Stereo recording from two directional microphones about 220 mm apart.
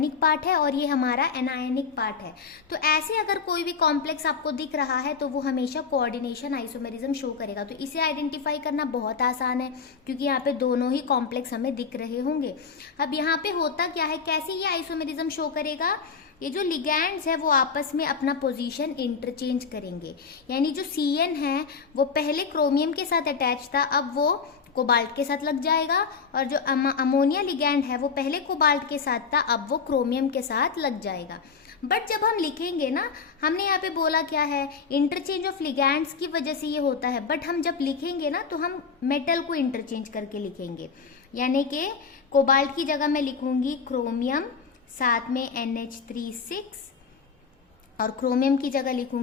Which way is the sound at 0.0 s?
45° left (ahead or behind).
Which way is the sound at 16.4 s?
40° left (ahead or behind).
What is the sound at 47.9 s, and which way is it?
A woman's voice, 40° left (ahead or behind).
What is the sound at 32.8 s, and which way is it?
A woman's voice, 40° left (ahead or behind).